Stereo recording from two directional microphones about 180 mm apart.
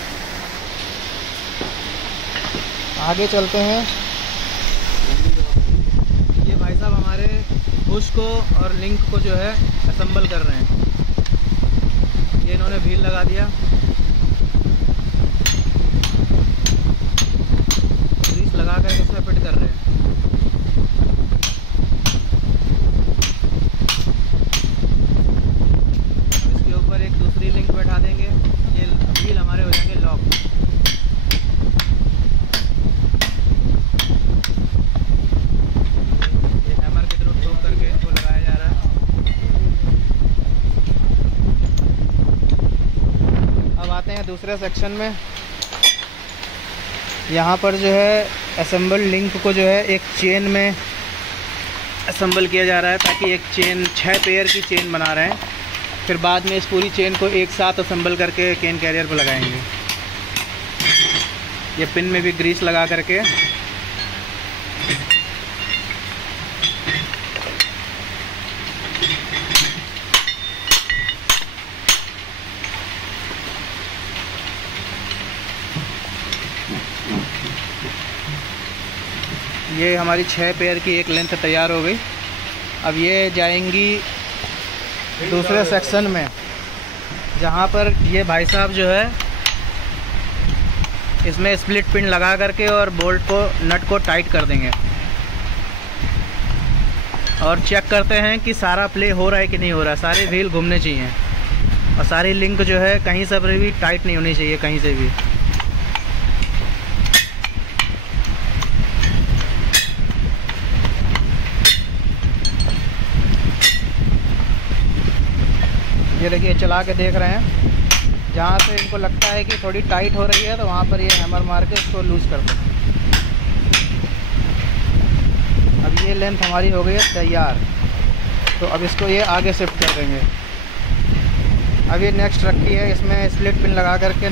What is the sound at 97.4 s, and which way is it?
Speech, 5° left (ahead or behind).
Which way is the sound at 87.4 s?
15° right (ahead or behind).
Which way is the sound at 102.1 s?
10° left (ahead or behind).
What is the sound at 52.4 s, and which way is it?
Speech, 5° left (ahead or behind).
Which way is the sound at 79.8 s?
10° left (ahead or behind).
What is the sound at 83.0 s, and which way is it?
Speech, 20° left (ahead or behind).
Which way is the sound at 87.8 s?
5° left (ahead or behind).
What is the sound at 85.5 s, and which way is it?
Speech, 10° left (ahead or behind).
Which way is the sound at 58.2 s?
10° left (ahead or behind).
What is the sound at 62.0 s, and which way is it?
Speech, 10° left (ahead or behind).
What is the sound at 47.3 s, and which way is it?
Speech, 10° left (ahead or behind).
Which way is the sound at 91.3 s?
10° left (ahead or behind).